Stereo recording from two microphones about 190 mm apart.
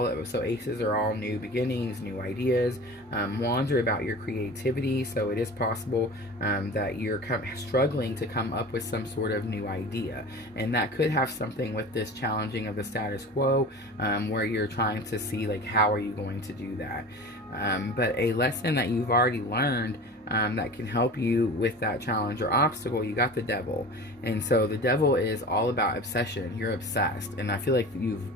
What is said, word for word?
So aces are all new beginnings, new ideas. Um, wands are about your creativity, so it is possible um, that you're come, struggling to come up with some sort of new idea. And that could have something with this challenging of the status quo, um, where you're trying to see, like, how are you going to do that? Um, but a lesson that you've already learned um, that can help you with that challenge or obstacle, you got the Devil. And so the Devil is all about obsession. You're obsessed. And I feel like you've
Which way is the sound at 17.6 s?
60° left (ahead or behind).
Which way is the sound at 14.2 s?
60° left (ahead or behind).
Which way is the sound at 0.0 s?
60° left (ahead or behind).